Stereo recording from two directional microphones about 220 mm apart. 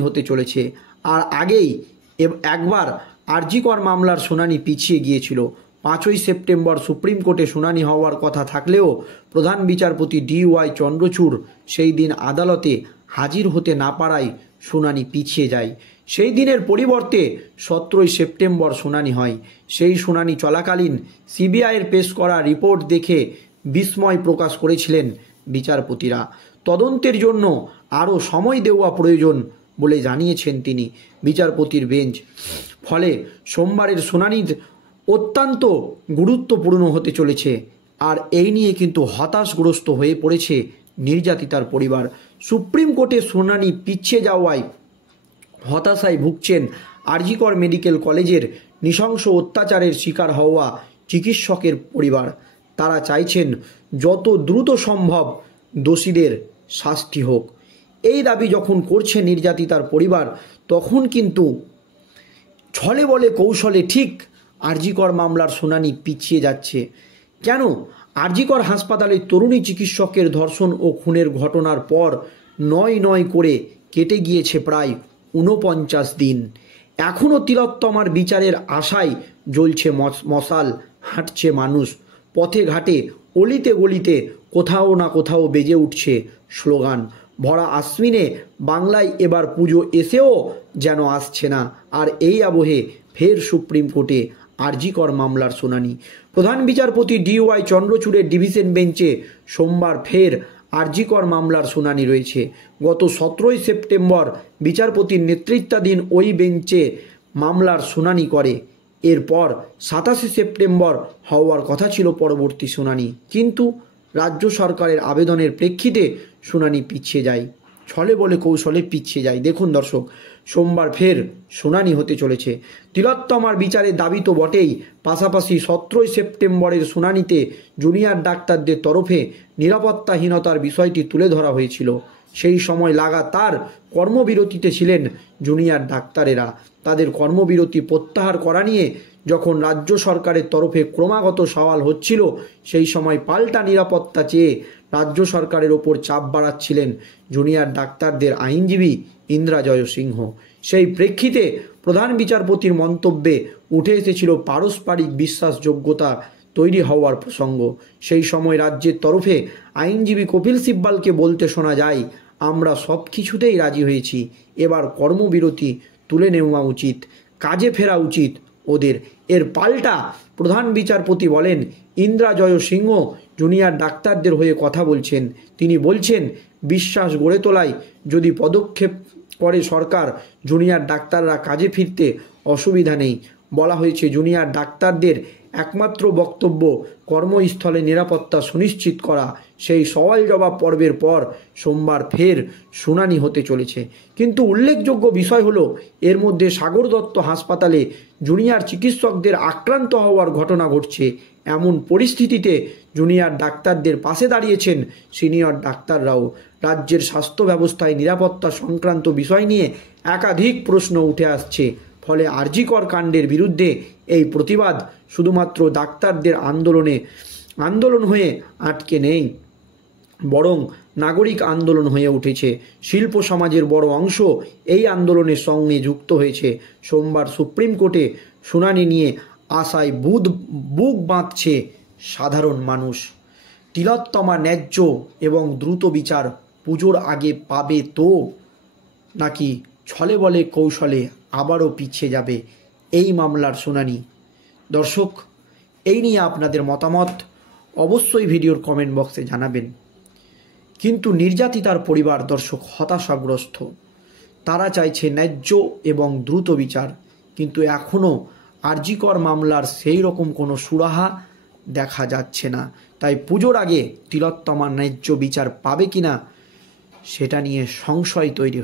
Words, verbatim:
হতে চলেছে। আর আগেই একবার আরজি কর মামলার শুনানি পিছিয়ে গিয়েছিল। পাঁচই সেপ্টেম্বর সুপ্রিম কোর্টে শুনানি হওয়ার কথা থাকলেও প্রধান বিচারপতি ডি ওয়াই চন্দ্রচূড় সেই দিন আদালতে হাজির হতে না পারায় শুনানি পিছিয়ে যায়। সেই দিনের পরিবর্তে সতেরোই সেপ্টেম্বর শুনানি হয়। সেই শুনানি চলাকালীন সিবিআইয়ের পেশ করা রিপোর্ট দেখে বিস্ময় প্রকাশ করেছিলেন বিচারপতিরা। তদন্তের জন্য আরও সময় দেওয়া প্রয়োজন বলে জানিয়েছেন তিনি বিচারপতির বেঞ্চ। ফলে সোমবারের শুনানি অত্যন্ত গুরুত্বপূর্ণ হতে চলেছে। আর এই নিয়ে কিন্তু হতাশগ্রস্ত হয়ে পড়েছে নির্যাতিতার পরিবার। সুপ্রিম কোর্টে শুনানি পিছিয়ে যাওয়ায় হতাশায় ভুগছেন আরজি কর মেডিকেল কলেজের নৃশংস অত্যাচারের শিকার হওয়া চিকিৎসকের পরিবার। তারা চাইছেন যত দ্রুত সম্ভব দোষীদের শাস্তি হোক। এই দাবি যখন করছে নির্যাতিতার পরিবার, তখন কিন্তু ছলে বলে কৌশলে ঠিক আরজি কর মামলার শুনানি পিছিয়ে যাচ্ছে। কেন? আরজি কর হাসপাতালে তরুণী চিকিৎসকের ধর্ষণ ও খুনের ঘটনার পর নয় নয় করে কেটে গিয়েছে প্রায় ঊনপঞ্চাশ দিন। এখনও তিলোত্তমার বিচারের আশায় জ্বলছে মশাল, হাঁটছে মানুষ। পথে ঘাটে অলিতে গলিতে কোথাও না কোথাও বেজে উঠছে স্লোগান। ভরা আশ্বিনে বাংলায় এবার পুজো এসেও যেন আসছে না। আর এই আবহে ফের সুপ্রিম কোর্টে আরজি কর মামলার শুনানি। প্রধান বিচারপতি ডি ওয়াই চন্দ্রচূড়ের ডিভিশন বেঞ্চে সোমবার ফের আরজি কর মামলার শুনানি রয়েছে। গত সতেরোই সেপ্টেম্বর বিচারপতির নেতৃত্বাধীন ওই বেঞ্চে মামলার শুনানি করে। এরপর সাতাশে সেপ্টেম্বর হওয়ার কথা ছিল পরবর্তী শুনানি, কিন্তু রাজ্য সরকারের আবেদনের প্রেক্ষিতে শুনানি পিছিয়ে যায়। ছলে বলে কৌশলে পিছিয়ে যায়। দেখুন দর্শক, সোমবার ফের শুনানি হতে চলেছে। তিলোত্তমার বিচারের দাবি তো বটেই, পাশাপাশি সতেরোই সেপ্টেম্বরের শুনানিতে জুনিয়র ডাক্তারদের তরফে নিরাপত্তাহীনতার বিষয়টি তুলে ধরা হয়েছিল। সেই সময় লাগাতার কর্মবিরতিতে ছিলেন জুনিয়র ডাক্তারেরা। তাদের কর্মবিরতি প্রত্যাহার করা নিয়ে যখন রাজ্য সরকারের তরফে ক্রমাগত সওয়াল হচ্ছিল, সেই সময় পাল্টা নিরাপত্তা চেয়ে রাজ্য সরকারের ওপর চাপ বাড়াচ্ছিলেন জুনিয়র ডাক্তারদের আইনজীবী ইন্দ্রাজয় সিংহ। সেই প্রেক্ষিতে প্রধান বিচারপতির মন্তব্যে উঠে এসেছিল পারস্পরিক বিশ্বাসযোগ্যতা তৈরি হওয়ার প্রসঙ্গ। সেই সময় রাজ্যের তরফে আইনজীবী কপিল সিব্বালকে বলতে শোনা যায়, আমরা সব কিছুতেই রাজি হয়েছি, এবার কর্মবিরতি তুলে নেওয়া উচিত, কাজে ফেরা উচিত ওদের। এর পাল্টা প্রধান বিচারপতি বলেন, ইন্দ্রাজয় সিংহ জুনিয়র ডাক্তারদের হয়ে কথা বলছেন। তিনি বলছেন, বিশ্বাস গড়ে তোলায় যদি পদক্ষেপ করে সরকার, জুনিয়র ডাক্তাররা কাজে ফিরতে অসুবিধা নেই। বলা হয়েছে, জুনিয়র ডাক্তারদের একমাত্র বক্তব্য কর্মস্থলে নিরাপত্তা সুনিশ্চিত করা। সেই সওয়াল জবাব পর্বের পর সোমবার ফের শুনানি হতে চলেছে। কিন্তু উল্লেখযোগ্য বিষয় হলো, এর মধ্যে সাগর দত্ত হাসপাতালে জুনিয়র চিকিৎসকদের আক্রান্ত হওয়ার ঘটনা ঘটছে। এমন পরিস্থিতিতে জুনিয়র ডাক্তারদের পাশে দাঁড়িয়েছেন সিনিয়র ডাক্তাররাও। রাজ্যের স্বাস্থ্য ব্যবস্থায় নিরাপত্তা সংক্রান্ত বিষয় নিয়ে একাধিক প্রশ্ন উঠে আসছে। ফলে আরজি কর কাণ্ডের বিরুদ্ধে এই প্রতিবাদ শুধুমাত্র ডাক্তারদের আন্দোলনে আন্দোলন হয়ে আটকে নেই, বরং নাগরিক আন্দোলন হয়ে উঠেছে। শিল্প সমাজের বড় অংশ এই আন্দোলনের সঙ্গে যুক্ত হয়েছে। সোমবার সুপ্রিম কোর্টে শুনানি নিয়ে আশায় বুধ বুক বাঁধছে সাধারণ মানুষ। তিলোত্তমা ন্যায্য এবং দ্রুত বিচার পুজোর আগে পাবে তো, নাকি ছলে বলে কৌশলে আবারও পিছিয়ে যাবে এই মামলার শুনানি? দর্শক, এই নিয়ে আপনাদের মতামত অবশ্যই ভিডিওর কমেন্ট বক্সে জানাবেন। কিন্তু নির্যাতিতার পরিবার দর্শক হতাশাগ্রস্ত। তারা চাইছে ন্যায্য এবং দ্রুত বিচার, কিন্তু এখনও আরজি কর মামলার সেই রকম কোনো সুরাহা দেখা যাচ্ছে না। তাই পুজোর আগে তিলোত্তমা ন্যায্য বিচার পাবে কিনা সেটা নিয়ে সংশয় তৈরি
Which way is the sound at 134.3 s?
40° right (ahead or behind).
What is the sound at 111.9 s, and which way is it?
A man's voice, 40° right (ahead or behind).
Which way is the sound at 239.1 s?
45° right (ahead or behind).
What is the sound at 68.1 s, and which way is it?
Speech, 45° right (ahead or behind).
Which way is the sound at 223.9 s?
40° right (ahead or behind).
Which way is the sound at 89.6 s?
40° right (ahead or behind).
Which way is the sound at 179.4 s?
40° right (ahead or behind).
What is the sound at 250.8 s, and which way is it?
Speech, 45° right (ahead or behind).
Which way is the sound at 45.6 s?
45° right (ahead or behind).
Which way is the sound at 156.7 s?
40° right (ahead or behind).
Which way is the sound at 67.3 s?
45° right (ahead or behind).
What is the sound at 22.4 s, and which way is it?
A man's voice, 45° right (ahead or behind).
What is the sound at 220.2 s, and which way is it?
Speech, 45° right (ahead or behind).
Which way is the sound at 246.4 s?
45° right (ahead or behind).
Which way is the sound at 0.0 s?
45° right (ahead or behind).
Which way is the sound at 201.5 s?
45° right (ahead or behind).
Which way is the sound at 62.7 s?
45° right (ahead or behind).